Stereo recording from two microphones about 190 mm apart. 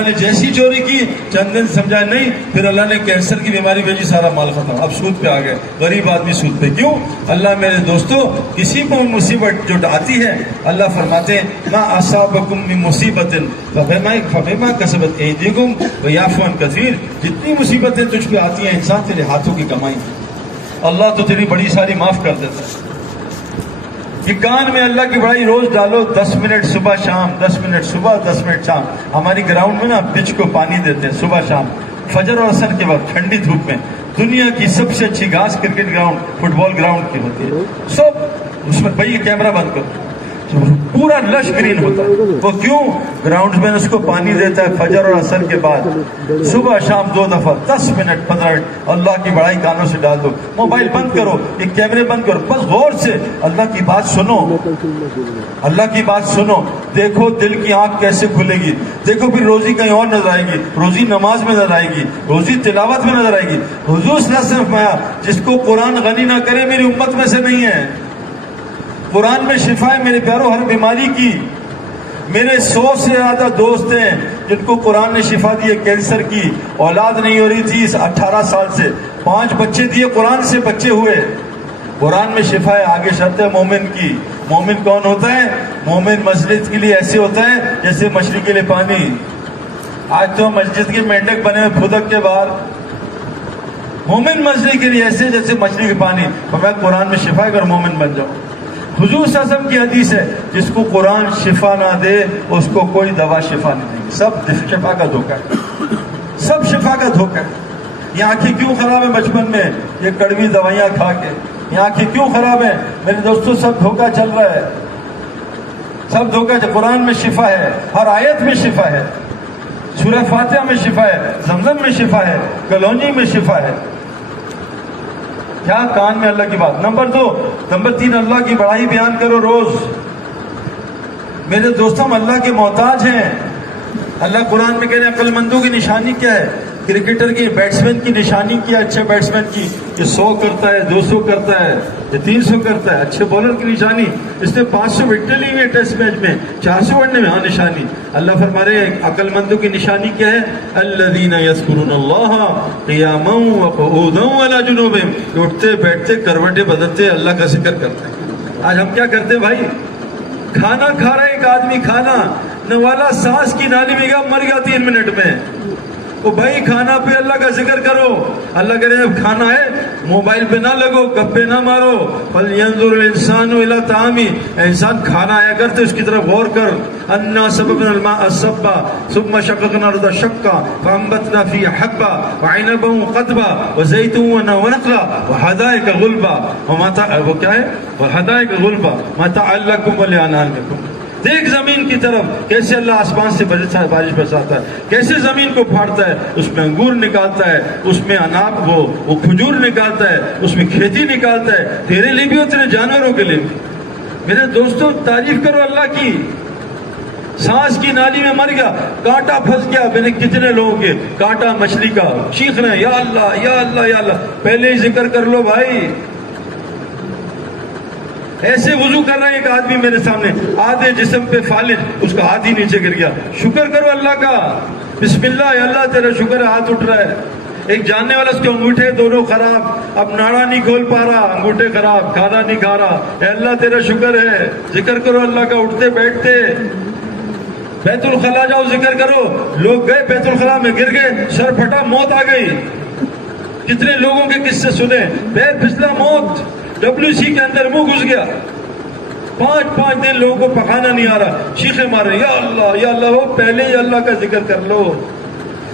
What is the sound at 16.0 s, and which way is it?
A man's voice, 60° right (ahead or behind).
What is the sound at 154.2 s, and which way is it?
A man's voice, 65° right (ahead or behind).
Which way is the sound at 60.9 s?
50° right (ahead or behind).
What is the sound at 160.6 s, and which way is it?
A man's voice, 55° right (ahead or behind).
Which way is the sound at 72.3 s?
50° right (ahead or behind).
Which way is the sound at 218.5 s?
55° right (ahead or behind).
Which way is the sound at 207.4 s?
60° right (ahead or behind).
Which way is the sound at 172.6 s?
60° right (ahead or behind).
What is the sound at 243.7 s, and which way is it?
A man's voice, 55° right (ahead or behind).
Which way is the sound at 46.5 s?
50° right (ahead or behind).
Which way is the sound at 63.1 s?
50° right (ahead or behind).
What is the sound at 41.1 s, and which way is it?
A man's voice, 50° right (ahead or behind).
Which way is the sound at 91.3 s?
50° right (ahead or behind).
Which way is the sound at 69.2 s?
50° right (ahead or behind).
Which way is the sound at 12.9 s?
55° right (ahead or behind).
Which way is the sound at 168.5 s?
60° right (ahead or behind).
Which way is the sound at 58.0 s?
55° right (ahead or behind).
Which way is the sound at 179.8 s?
60° right (ahead or behind).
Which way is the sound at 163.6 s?
60° right (ahead or behind).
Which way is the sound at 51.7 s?
50° right (ahead or behind).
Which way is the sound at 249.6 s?
60° right (ahead or behind).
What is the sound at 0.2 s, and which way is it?
A man's voice, 50° right (ahead or behind).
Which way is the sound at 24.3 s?
55° right (ahead or behind).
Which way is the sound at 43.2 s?
50° right (ahead or behind).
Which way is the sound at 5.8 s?
55° right (ahead or behind).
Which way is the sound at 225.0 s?
55° right (ahead or behind).